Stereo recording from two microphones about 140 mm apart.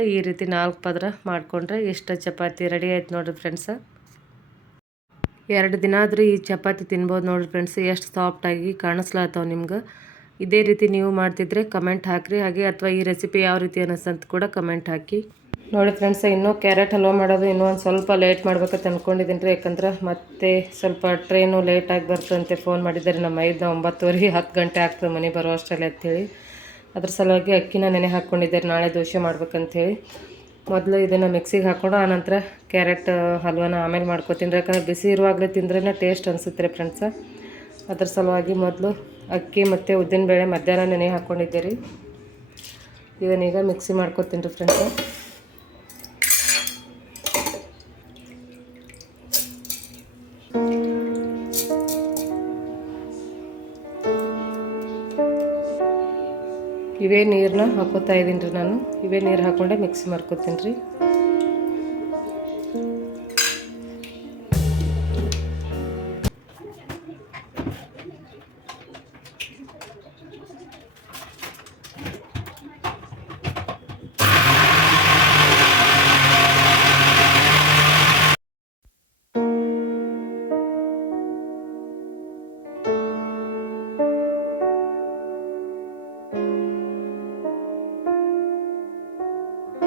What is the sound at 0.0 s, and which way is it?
Speech, 10° right (ahead or behind).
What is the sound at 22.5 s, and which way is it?
Speech, 15° right (ahead or behind).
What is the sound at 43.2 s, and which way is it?
Speech, 20° right (ahead or behind).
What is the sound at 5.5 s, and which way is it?
Speech, 15° right (ahead or behind).